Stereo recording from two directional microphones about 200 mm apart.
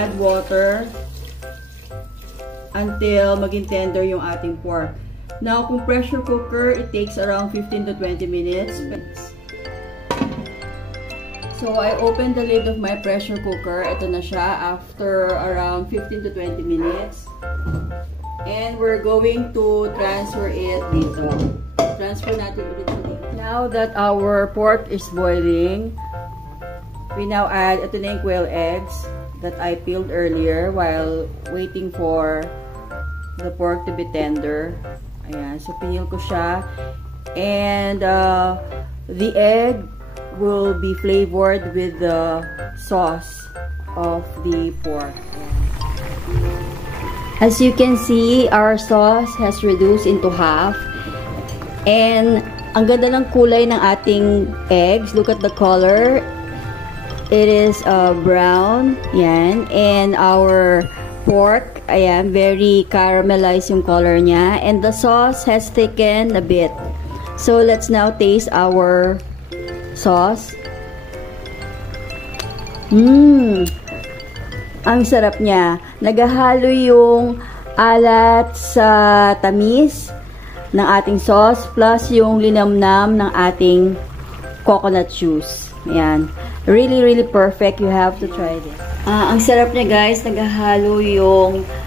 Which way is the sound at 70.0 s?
20° left (ahead or behind).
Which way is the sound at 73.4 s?
5° right (ahead or behind).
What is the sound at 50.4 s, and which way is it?
Speech, 30° left (ahead or behind).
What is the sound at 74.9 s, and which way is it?
A woman's voice, 10° left (ahead or behind).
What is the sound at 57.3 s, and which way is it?
Speech, 25° left (ahead or behind).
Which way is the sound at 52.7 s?
20° left (ahead or behind).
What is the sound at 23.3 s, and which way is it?
Speech, 15° right (ahead or behind).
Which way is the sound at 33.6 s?
10° right (ahead or behind).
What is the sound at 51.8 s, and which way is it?
Speech, 35° left (ahead or behind).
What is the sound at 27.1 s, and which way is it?
Speech, 10° right (ahead or behind).